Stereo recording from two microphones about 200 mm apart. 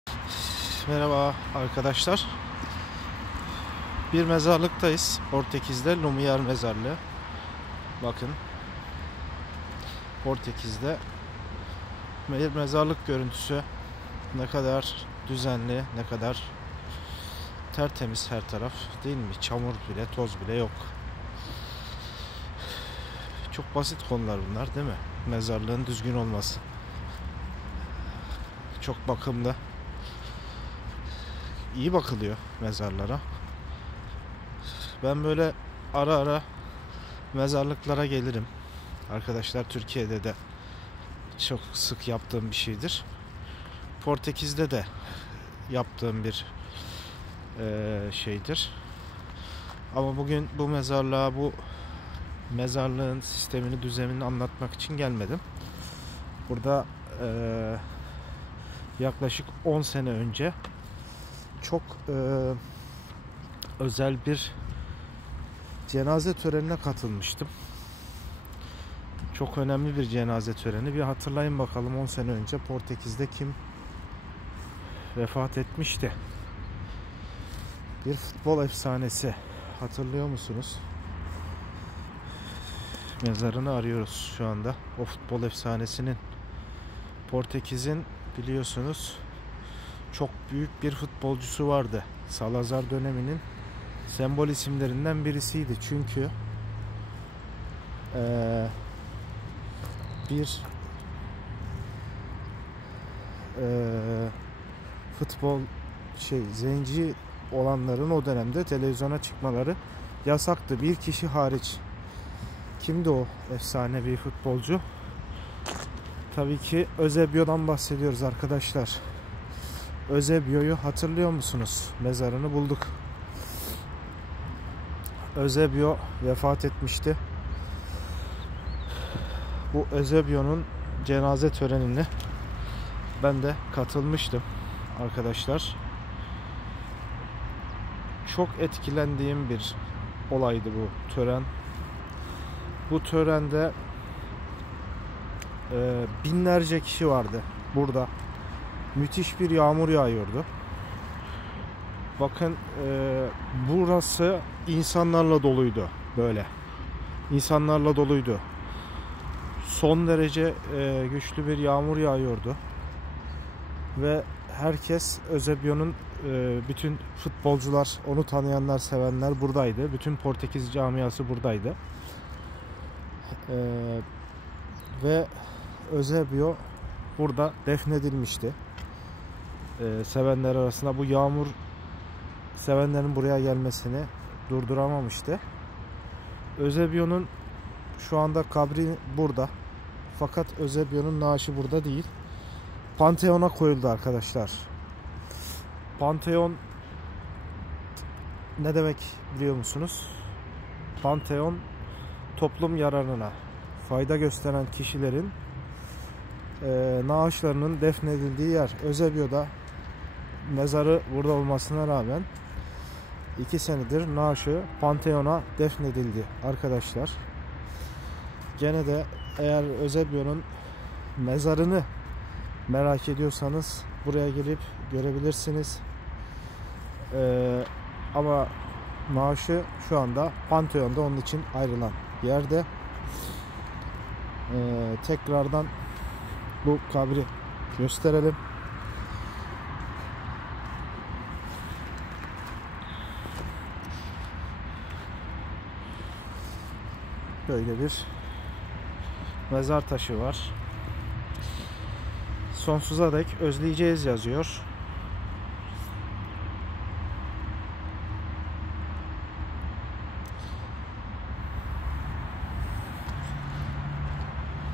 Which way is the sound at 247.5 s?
15° right (ahead or behind).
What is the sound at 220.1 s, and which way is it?
Speech, 30° right (ahead or behind).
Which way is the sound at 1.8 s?
Centre (ahead or behind).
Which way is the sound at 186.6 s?
10° right (ahead or behind).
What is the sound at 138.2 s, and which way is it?
Speech, 5° right (ahead or behind).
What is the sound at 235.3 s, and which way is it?
Speech, 25° right (ahead or behind).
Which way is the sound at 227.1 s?
5° right (ahead or behind).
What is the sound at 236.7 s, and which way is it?
Speech, 30° right (ahead or behind).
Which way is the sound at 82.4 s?
15° right (ahead or behind).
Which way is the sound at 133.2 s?
Centre (ahead or behind).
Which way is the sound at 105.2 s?
20° right (ahead or behind).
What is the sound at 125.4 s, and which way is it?
Speech, 15° right (ahead or behind).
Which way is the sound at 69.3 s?
5° right (ahead or behind).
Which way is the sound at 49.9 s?
Centre (ahead or behind).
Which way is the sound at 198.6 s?
15° right (ahead or behind).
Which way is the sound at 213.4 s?
15° right (ahead or behind).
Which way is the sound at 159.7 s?
5° right (ahead or behind).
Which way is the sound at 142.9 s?
5° right (ahead or behind).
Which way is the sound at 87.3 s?
5° right (ahead or behind).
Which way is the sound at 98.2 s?
20° right (ahead or behind).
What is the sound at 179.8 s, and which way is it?
Speech, 5° right (ahead or behind).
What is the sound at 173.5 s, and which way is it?
Speech, 25° right (ahead or behind).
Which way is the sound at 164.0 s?
15° right (ahead or behind).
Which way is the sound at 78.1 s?
15° right (ahead or behind).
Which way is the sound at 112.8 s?
20° right (ahead or behind).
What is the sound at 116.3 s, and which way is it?
Speech, 10° right (ahead or behind).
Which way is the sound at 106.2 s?
15° right (ahead or behind).